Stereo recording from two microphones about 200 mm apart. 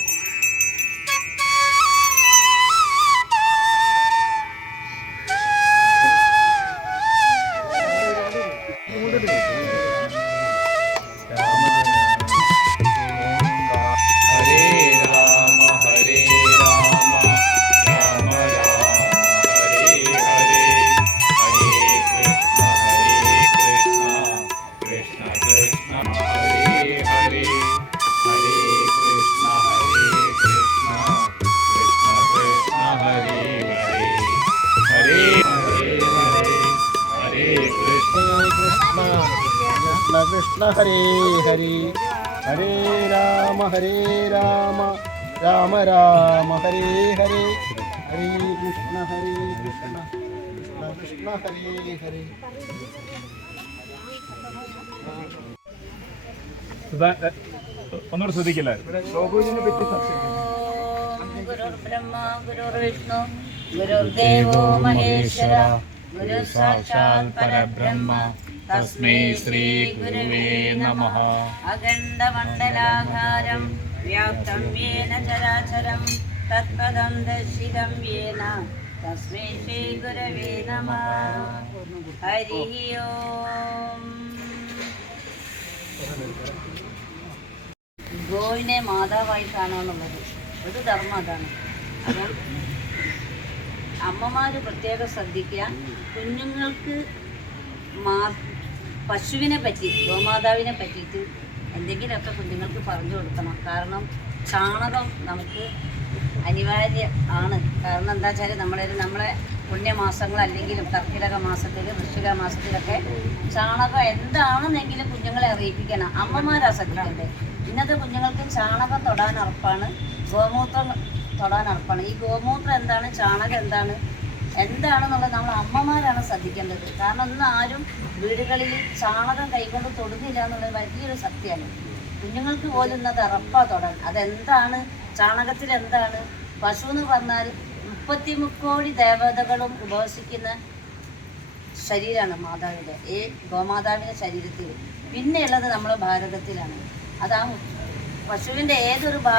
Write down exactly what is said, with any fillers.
कृष्ण हरे हरे हरे राम हरे राम राम राम हरे हरे हरे कृष्ण हरे कृष्ण कृष्ण कृष्ण हरे हरे. ഒന്നുകൂടെ ശ്രദ്ധിക്കില്ല. ഗുരുർബ്രഹ്മ ഗുരുർവിഷ്ണു ഗുരുർദേവോ മഹേശ്വര ഗുരു സാക്ഷാൽ പരബ്രഹ്മ തസ്മൈ ശ്രീ ഗുരുവേ നമഃ. അഖണ്ഡമണ്ഡലാകാരം വ്യാപ്തം യേന ചരാചരം തത്പദം ദർശിതം യേന തസ്മൈ ശ്രീ ഗുരവേ നമഃ. ഹരി ഓം. ഗോവിനെ മാതാവായി കാണാന്നുള്ളത് ഒരു ധർമ്മം അതാണ്. അപ്പം അമ്മമാർ പ്രത്യേകം ശ്രദ്ധിക്കുക. കുഞ്ഞുങ്ങൾക്ക് മാ പശുവിനെ പറ്റി ഗോമാതാവിനെ പറ്റിയിട്ട് എന്തെങ്കിലുമൊക്കെ കുഞ്ഞുങ്ങൾക്ക് പറഞ്ഞു കൊടുക്കണം. കാരണം ചാണകം നമുക്ക് അനിവാര്യ ആണ്. കാരണം എന്താ വെച്ചാൽ നമ്മളെ നമ്മളെ പുണ്യമാസങ്ങൾ അല്ലെങ്കിലും കർക്കിടക മാസത്തിൽ വൃശ്ചിക മാസത്തിലൊക്കെ ചാണകം എന്താണെന്നെങ്കിലും കുഞ്ഞുങ്ങളെ അറിയിപ്പിക്കണം. അമ്മമാരാ ശ്രദ്ധിക്കണ്ടേ. ഇന്നത്തെ കുഞ്ഞുങ്ങൾക്ക് ചാണകം തൊടാൻ ഉറപ്പാണ്, ഗോമൂത്രം തൊടാൻ ഉറപ്പാണ്. ഈ ഗോമൂത്രം എന്താണ്, ചാണകം എന്താണ് എന്താണെന്നുള്ളത് നമ്മൾ അമ്മമാരാണ് ശ്രദ്ധിക്കേണ്ടത്. കാരണം ഇന്ന് ആരും വീടുകളിൽ ചാണകം കൈകൊണ്ട് തൊടുന്നില്ല എന്നുള്ളത് വലിയൊരു സത്യമാണ്. കുഞ്ഞുങ്ങൾക്ക് പോലും ഇന്നത് ഉറപ്പാ തൊടാൻ. അതെന്താണ്, ചാണകത്തിൽ എന്താണ്? പശു എന്ന് പറഞ്ഞാൽ മുപ്പത്തി മുക്കോടി ദേവതകളും ഉപവസിക്കുന്ന ശരീരമാണ് മാതാവിൻ്റെ, ഈ ഗോമാതാവിൻ്റെ ശരീരത്തിൽ. പിന്നെയുള്ളത് നമ്മൾ ഭാരതത്തിലാണ്. അത് ആ പശുവിൻ്റെ ഏതൊരു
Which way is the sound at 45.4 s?
20° right (ahead or behind).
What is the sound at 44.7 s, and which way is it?
Music, centre (ahead or behind).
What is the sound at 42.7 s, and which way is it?
Music, 20° right (ahead or behind).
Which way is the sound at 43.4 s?
Centre (ahead or behind).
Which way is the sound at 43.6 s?
20° right (ahead or behind).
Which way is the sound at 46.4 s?
Centre (ahead or behind).